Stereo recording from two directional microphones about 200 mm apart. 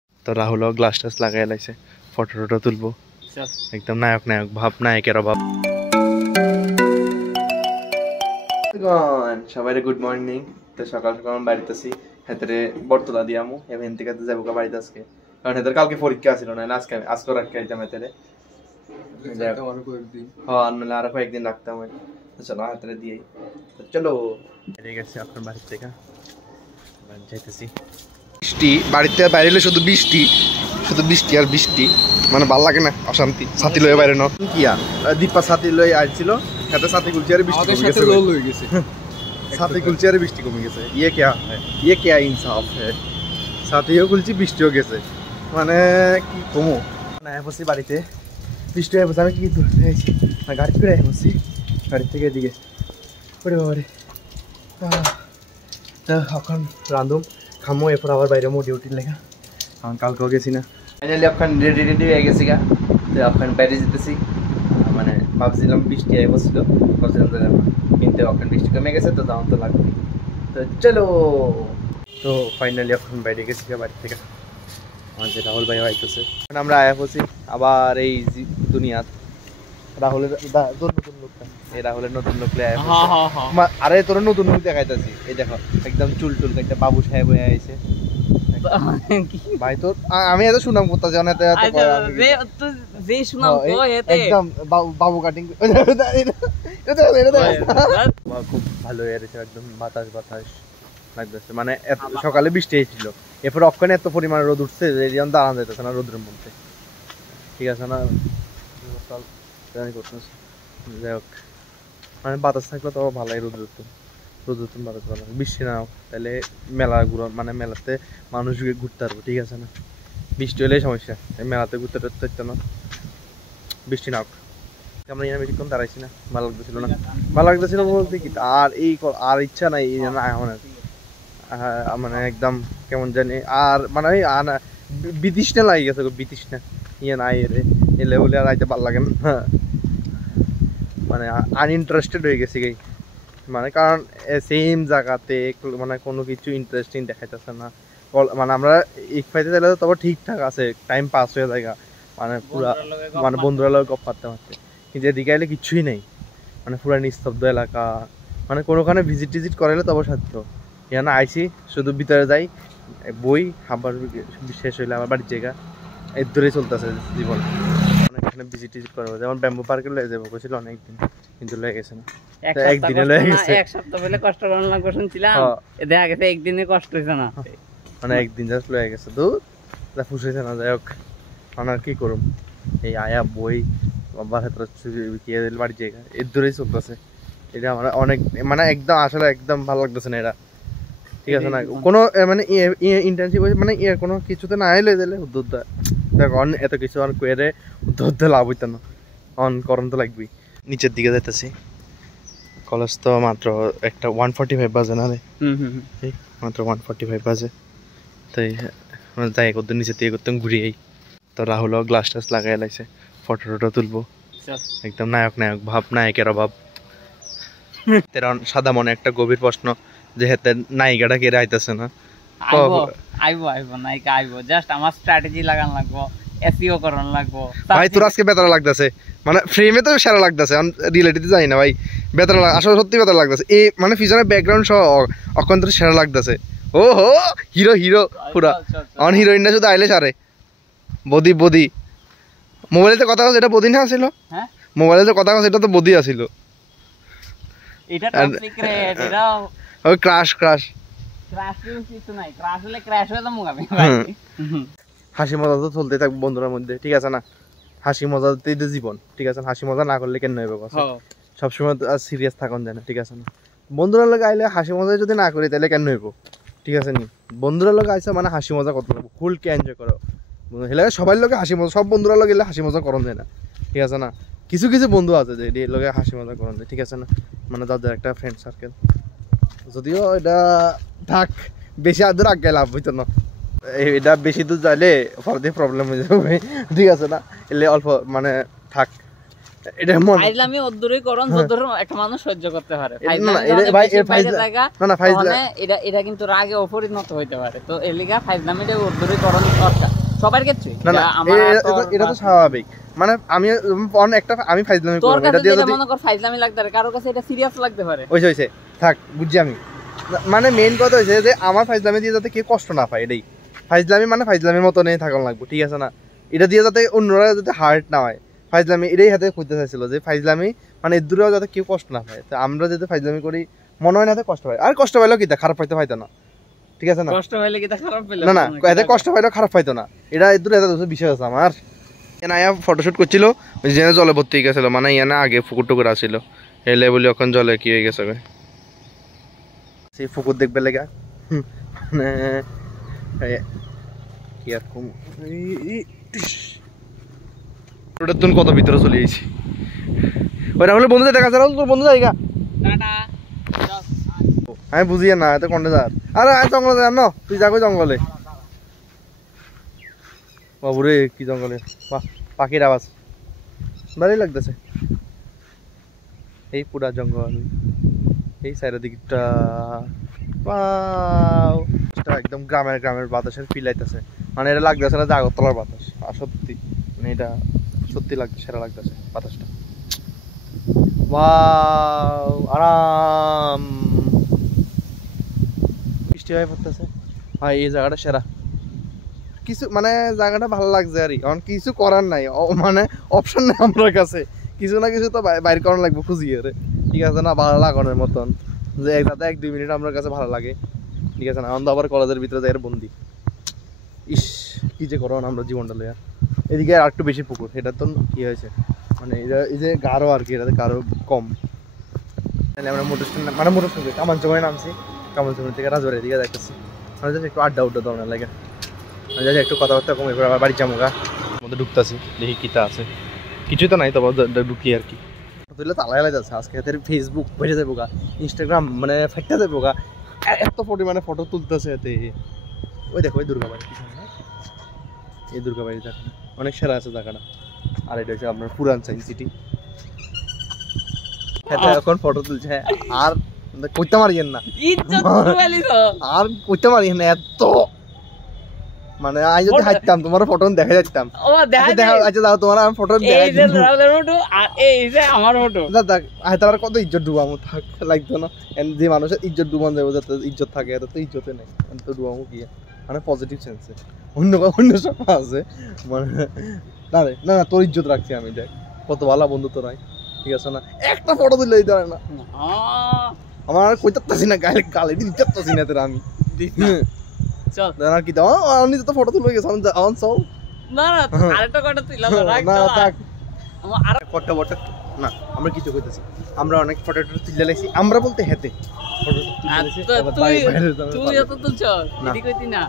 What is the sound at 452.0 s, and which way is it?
Speech, 10° left (ahead or behind).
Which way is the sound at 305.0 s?
25° left (ahead or behind).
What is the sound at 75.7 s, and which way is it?
Speech, 15° left (ahead or behind).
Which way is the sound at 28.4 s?
10° right (ahead or behind).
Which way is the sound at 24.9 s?
5° left (ahead or behind).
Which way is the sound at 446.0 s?
15° left (ahead or behind).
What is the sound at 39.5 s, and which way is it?
Speech, 5° left (ahead or behind).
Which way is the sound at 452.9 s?
35° left (ahead or behind).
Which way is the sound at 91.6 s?
45° left (ahead or behind).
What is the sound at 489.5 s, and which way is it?
Speech, 35° left (ahead or behind).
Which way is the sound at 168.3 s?
10° left (ahead or behind).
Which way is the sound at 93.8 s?
30° left (ahead or behind).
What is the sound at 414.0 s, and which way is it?
Speech, 15° left (ahead or behind).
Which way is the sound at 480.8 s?
35° left (ahead or behind).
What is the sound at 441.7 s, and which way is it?
Speech, 20° left (ahead or behind).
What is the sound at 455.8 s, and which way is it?
Speech, 15° left (ahead or behind).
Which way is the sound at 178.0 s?
10° left (ahead or behind).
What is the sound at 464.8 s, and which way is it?
Speech, 25° left (ahead or behind).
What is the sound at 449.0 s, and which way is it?
Speech, 15° left (ahead or behind).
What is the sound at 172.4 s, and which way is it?
Speech, 45° right (ahead or behind).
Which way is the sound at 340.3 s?
10° left (ahead or behind).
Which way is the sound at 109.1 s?
10° left (ahead or behind).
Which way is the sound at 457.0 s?
35° left (ahead or behind).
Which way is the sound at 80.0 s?
20° left (ahead or behind).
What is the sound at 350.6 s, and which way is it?
Speech, 10° right (ahead or behind).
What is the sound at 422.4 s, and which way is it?
Speech, 5° left (ahead or behind).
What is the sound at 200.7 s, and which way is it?
Speech, 5° right (ahead or behind).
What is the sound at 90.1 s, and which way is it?
Speech, 10° left (ahead or behind).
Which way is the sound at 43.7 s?
10° left (ahead or behind).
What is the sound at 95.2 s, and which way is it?
A man's voice, 30° left (ahead or behind).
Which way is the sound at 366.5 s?
5° left (ahead or behind).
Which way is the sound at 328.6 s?
5° left (ahead or behind).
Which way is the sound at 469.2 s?
30° left (ahead or behind).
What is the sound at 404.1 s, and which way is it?
Speech, 15° left (ahead or behind).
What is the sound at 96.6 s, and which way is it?
Speech, 15° left (ahead or behind).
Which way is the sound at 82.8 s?
30° left (ahead or behind).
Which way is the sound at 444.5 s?
30° left (ahead or behind).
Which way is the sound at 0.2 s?
Centre (ahead or behind).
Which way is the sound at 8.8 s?
10° left (ahead or behind).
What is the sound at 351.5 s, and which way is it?
Speech, 25° right (ahead or behind).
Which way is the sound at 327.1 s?
35° left (ahead or behind).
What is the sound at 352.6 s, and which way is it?
Speech, 45° right (ahead or behind).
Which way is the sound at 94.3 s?
15° left (ahead or behind).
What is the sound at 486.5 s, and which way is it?
Speech, 20° left (ahead or behind).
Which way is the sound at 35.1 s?
10° left (ahead or behind).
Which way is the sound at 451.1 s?
45° left (ahead or behind).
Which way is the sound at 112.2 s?
5° left (ahead or behind).